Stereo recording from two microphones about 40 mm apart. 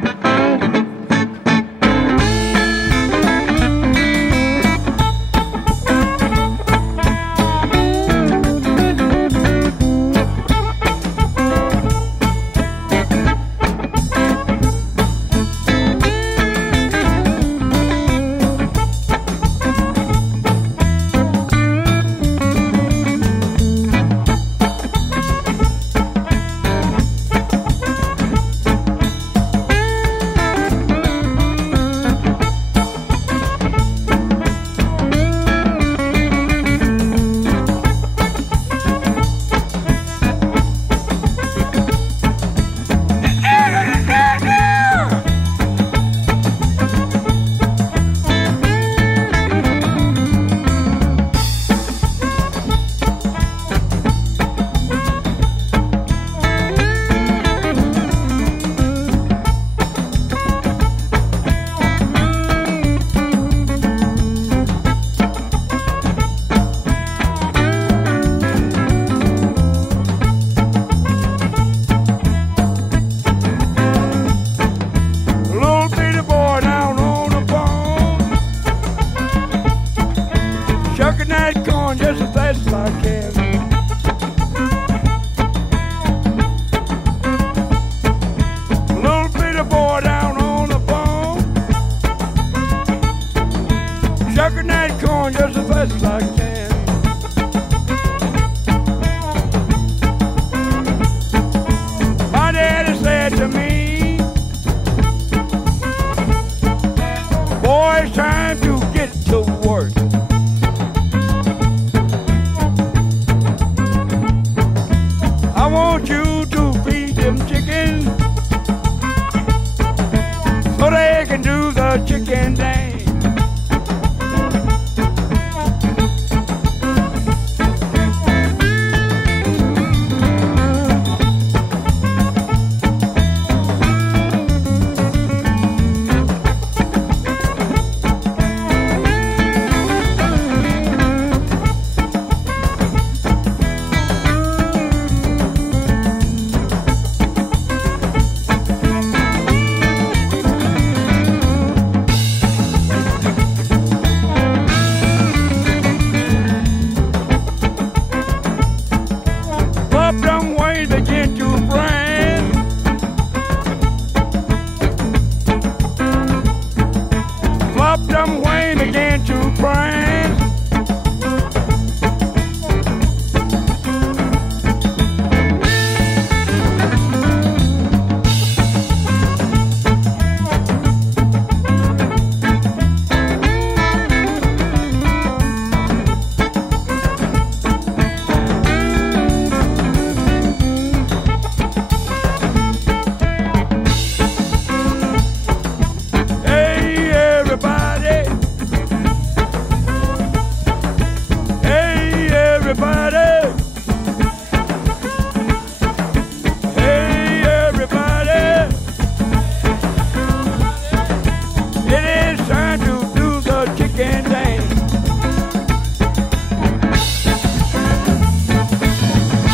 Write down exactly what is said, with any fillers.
Just as fast as I can. Little bitty boy down on the farm, shucking that corn just as fast as I can. My daddy said to me, boy, it's time to get to work. I want you to feed them chickens so they can do the chicken dance. Begin to brand. Flop them way begin to brand.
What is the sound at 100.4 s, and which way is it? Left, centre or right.
Music, centre.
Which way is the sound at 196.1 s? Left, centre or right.
Centre.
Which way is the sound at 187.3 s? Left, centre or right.
Centre.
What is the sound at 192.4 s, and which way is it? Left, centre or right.
Music, right.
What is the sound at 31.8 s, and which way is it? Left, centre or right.
Music, right.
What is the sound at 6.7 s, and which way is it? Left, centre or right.
Music, centre.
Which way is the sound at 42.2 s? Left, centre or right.
Centre.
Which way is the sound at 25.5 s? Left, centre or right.
Centre.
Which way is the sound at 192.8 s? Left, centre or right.
Centre.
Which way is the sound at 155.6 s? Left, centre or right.
Centre.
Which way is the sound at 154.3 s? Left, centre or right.
Centre.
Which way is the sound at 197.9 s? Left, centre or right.
Centre.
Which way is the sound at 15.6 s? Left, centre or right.
Centre.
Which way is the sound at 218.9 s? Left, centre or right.
Right.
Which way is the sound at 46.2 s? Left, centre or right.
Centre.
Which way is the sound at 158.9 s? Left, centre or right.
Centre.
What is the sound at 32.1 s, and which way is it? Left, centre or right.
Music, centre.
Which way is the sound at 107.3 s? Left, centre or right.
Centre.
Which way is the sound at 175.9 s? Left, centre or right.
Centre.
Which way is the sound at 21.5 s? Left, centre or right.
Centre.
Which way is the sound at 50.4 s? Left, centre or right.
Right.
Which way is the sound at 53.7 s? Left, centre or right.
Centre.